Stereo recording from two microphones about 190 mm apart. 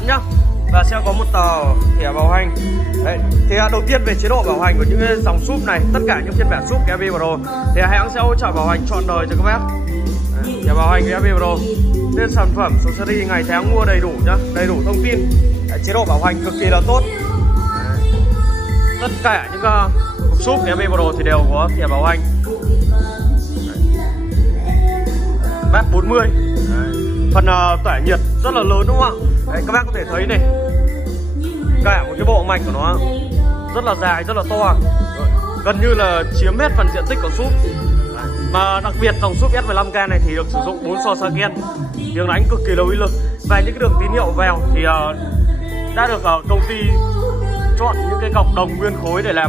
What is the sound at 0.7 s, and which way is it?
Speech, 5° left (ahead or behind).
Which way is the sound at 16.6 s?
15° left (ahead or behind).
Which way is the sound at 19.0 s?
5° left (ahead or behind).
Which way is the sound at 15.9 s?
15° left (ahead or behind).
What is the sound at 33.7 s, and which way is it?
Speech, 10° left (ahead or behind).